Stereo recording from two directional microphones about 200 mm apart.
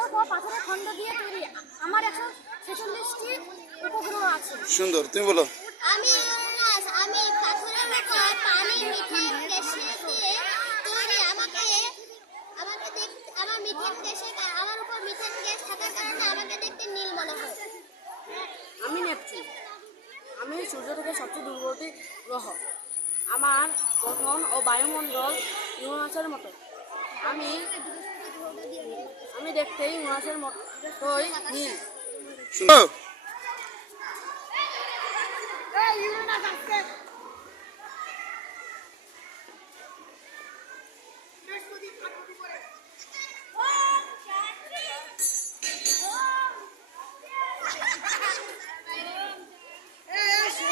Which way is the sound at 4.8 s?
10° left (ahead or behind).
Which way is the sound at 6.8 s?
30° left (ahead or behind).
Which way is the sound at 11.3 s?
35° left (ahead or behind).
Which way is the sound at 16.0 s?
35° left (ahead or behind).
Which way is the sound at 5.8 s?
30° left (ahead or behind).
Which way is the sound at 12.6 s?
35° left (ahead or behind).